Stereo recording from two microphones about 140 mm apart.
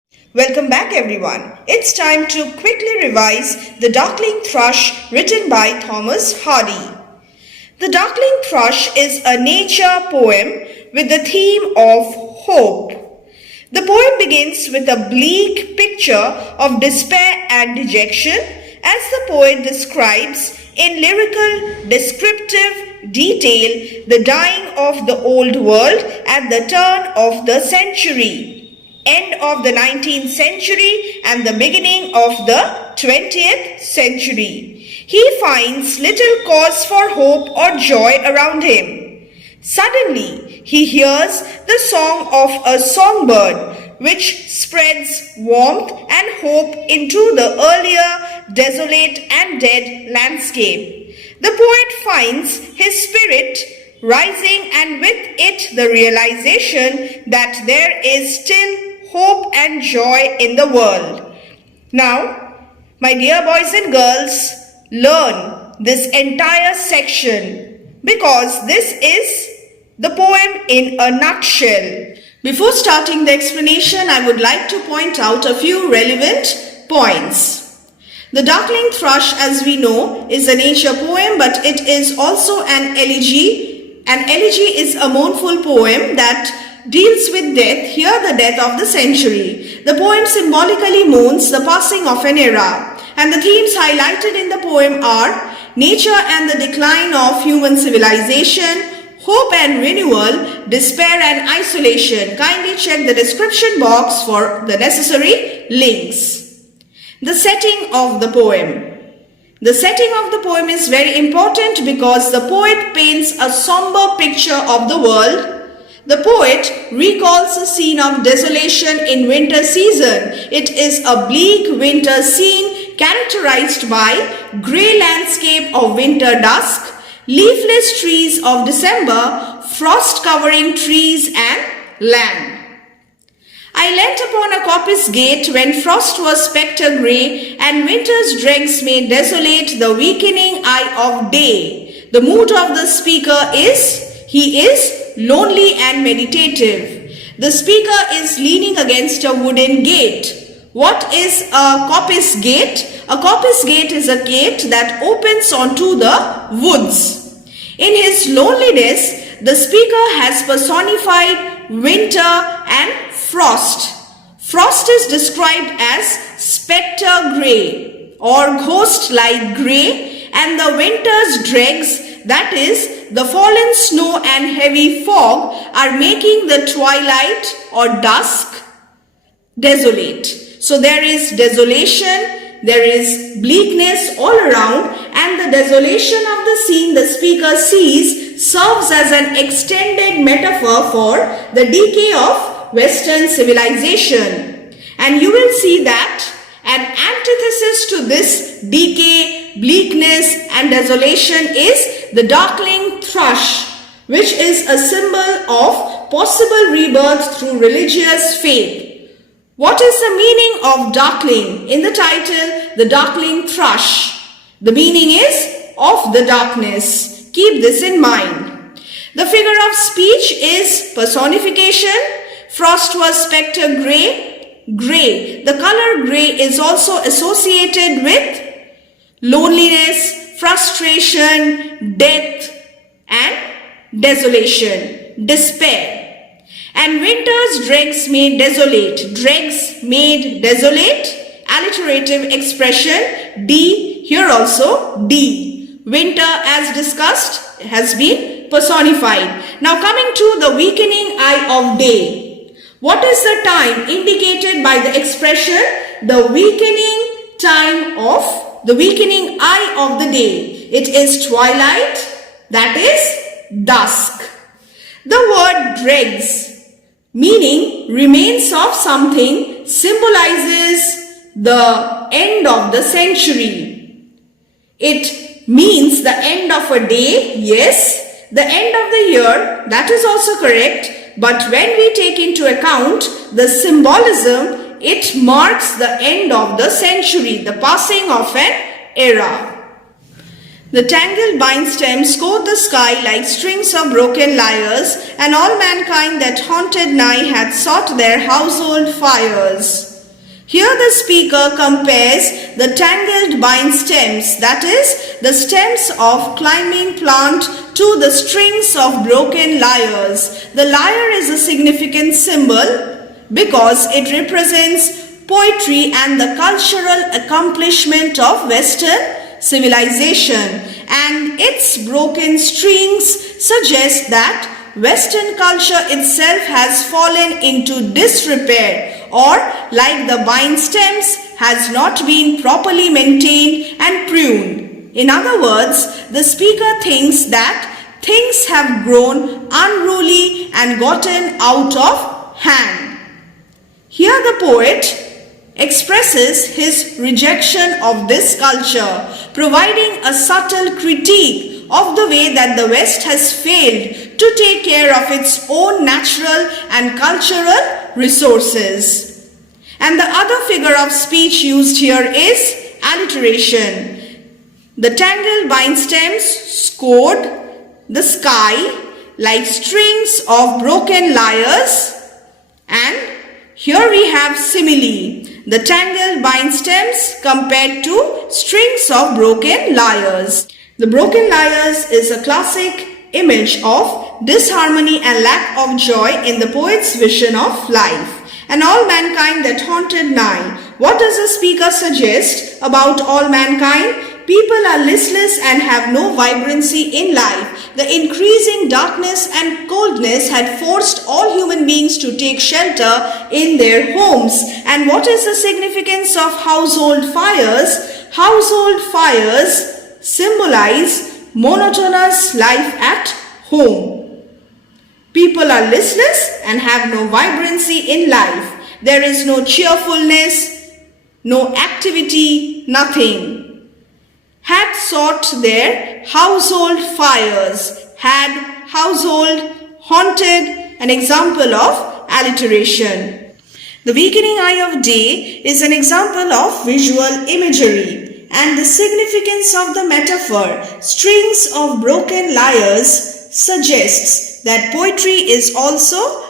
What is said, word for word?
Welcome back everyone. It's time to quickly revise The Duckling Thrush written by Thomas Hardy. The Duckling Thrush is a nature poem with the theme of hope. The poem begins with a bleak picture of despair and dejection as the poet describes in lyrical, descriptive detail the dying of the old world at the turn of the century. End of the nineteenth century and the beginning of the twentieth century. He finds little cause for hope or joy around him. Suddenly, he hears the song of a songbird which spreads warmth and hope into the earlier desolate and dead landscape. The poet finds his spirit rising and with it the realization that there is still hope and joy in the world. Now, my dear boys and girls, learn this entire section because this is the poem in a nutshell. Before starting the explanation, I would like to point out a few relevant points. The Duckling Thrush, as we know, is a nature poem, but it is also an elegy. An elegy is a mournful poem that deals with death, here the death of the century. The poem symbolically mourns the passing of an era, and the themes highlighted in the poem are nature and the decline of human civilization, hope and renewal, despair and isolation. Kindly check the description box for the necessary links. The setting of the poem. The setting of the poem is very important because the poet paints a somber picture of the world. The poet recalls a scene of desolation in winter season. It is a bleak winter scene characterized by grey landscape of winter dusk, leafless trees of December, frost covering trees and land. I leant upon a coppice gate when frost was spectre grey and winter's dregs made desolate the weakening eye of day. The mood of the speaker is, he is lonely and meditative. The speaker is leaning against a wooden gate. What is a coppice gate? A coppice gate is a gate that opens onto the woods. In his loneliness, the speaker has personified winter and frost. Frost is described as spectre grey or ghost-like grey, and the winter's dregs, that is, the fallen snow and heavy fog, are making the twilight or dusk desolate. So there is desolation, there is bleakness all around, and the desolation of the scene the speaker sees serves as an extended metaphor for the decay of Western civilization. And you will see that an antithesis to this decay, bleakness and desolation is the Duckling Thrush, which is a symbol of possible rebirth through religious faith. What is the meaning of duckling? In the title, The Duckling Thrush. The meaning is of the darkness. Keep this in mind. The figure of speech is personification. Frost was spectre grey. Grey. The color grey is also associated with loneliness, frustration, death, and desolation, despair. And winter's dregs made desolate. Dregs made desolate. Alliterative expression D. Here also D. Winter, as discussed, has been personified. Now coming to the weakening eye of day. What is the time indicated by the expression the weakening time of the weakening eye of the day? It is twilight, that is dusk. The word dregs, meaning remains of something, symbolizes the end of the century. It means the end of a day, yes, the end of the year, that is also correct, but when we take into account the symbolism, it marks the end of the century, the passing of an era. The tangled vine stems coat the sky like strings of broken lyres, and all mankind that haunted nigh hath sought their household fires. Here the speaker compares the tangled vine stems, that is, the stems of climbing plant, to the strings of broken lyres. The lyre is a significant symbol because it represents poetry and the cultural accomplishment of Western civilization, and its broken strings suggest that Western culture itself has fallen into disrepair, or like the vine stems, has not been properly maintained and pruned. In other words, the speaker thinks that things have grown unruly and gotten out of hand. Here the poet expresses his rejection of this culture, providing a subtle critique of the way that the West has failed to take care of its own natural and cultural resources. And the other figure of speech used here is alliteration. The tangled vine stems scored the sky like strings of broken lyres, and here we have simile. The tangled vine stems compared to strings of broken lyres. The broken lyres is a classic image of disharmony and lack of joy in the poet's vision of life. And all mankind that haunted nigh. What does the speaker suggest about all mankind? People are listless and have no vibrancy in life. The increasing darkness and coldness had forced all human beings to take shelter in their homes. And what is the significance of household fires? Household fires symbolize monotonous life at home. People are listless and have no vibrancy in life. There is no cheerfulness, no activity, nothing. Had sought their household fires, had, household, haunted, an example of alliteration. The weakening eye of day is an example of visual imagery, and the significance of the metaphor, strings of broken lyres, suggests that poetry is also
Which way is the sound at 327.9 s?
20° right (ahead or behind).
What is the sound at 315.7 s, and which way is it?
A woman's voice, 25° right (ahead or behind).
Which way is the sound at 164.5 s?
20° right (ahead or behind).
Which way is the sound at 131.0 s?
20° right (ahead or behind).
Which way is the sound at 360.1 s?
15° right (ahead or behind).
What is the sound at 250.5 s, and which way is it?
A woman's voice, 15° right (ahead or behind).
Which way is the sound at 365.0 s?
20° right (ahead or behind).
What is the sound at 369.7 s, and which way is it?
A woman's voice, 10° right (ahead or behind).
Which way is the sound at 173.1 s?
25° right (ahead or behind).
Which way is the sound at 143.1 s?
20° right (ahead or behind).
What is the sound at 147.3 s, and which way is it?
A woman's voice, 10° right (ahead or behind).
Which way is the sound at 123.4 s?
25° right (ahead or behind).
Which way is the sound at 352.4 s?
25° right (ahead or behind).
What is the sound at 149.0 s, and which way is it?
A woman's voice, 20° right (ahead or behind).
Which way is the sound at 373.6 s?
20° right (ahead or behind).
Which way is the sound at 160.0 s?
20° right (ahead or behind).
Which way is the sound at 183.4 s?
30° right (ahead or behind).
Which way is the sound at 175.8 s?
20° right (ahead or behind).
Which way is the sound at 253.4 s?
25° right (ahead or behind).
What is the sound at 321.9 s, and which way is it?
A woman's voice, 35° right (ahead or behind).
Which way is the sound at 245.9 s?
20° right (ahead or behind).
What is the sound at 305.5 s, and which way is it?
A woman's voice, 25° right (ahead or behind).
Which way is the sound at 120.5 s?
5° right (ahead or behind).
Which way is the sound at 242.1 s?
20° right (ahead or behind).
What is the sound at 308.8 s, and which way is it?
A woman's voice, 25° right (ahead or behind).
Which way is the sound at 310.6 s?
20° right (ahead or behind).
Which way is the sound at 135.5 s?
20° right (ahead or behind).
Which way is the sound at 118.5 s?
Centre (ahead or behind).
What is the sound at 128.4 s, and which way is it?
A woman's voice, 20° right (ahead or behind).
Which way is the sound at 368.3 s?
25° right (ahead or behind).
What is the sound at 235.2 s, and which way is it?
A woman's voice, 20° right (ahead or behind).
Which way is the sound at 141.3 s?
20° right (ahead or behind).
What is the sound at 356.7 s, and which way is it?
A woman's voice, 25° right (ahead or behind).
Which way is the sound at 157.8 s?
20° right (ahead or behind).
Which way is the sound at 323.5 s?
25° right (ahead or behind).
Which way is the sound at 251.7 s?
30° right (ahead or behind).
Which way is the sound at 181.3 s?
20° right (ahead or behind).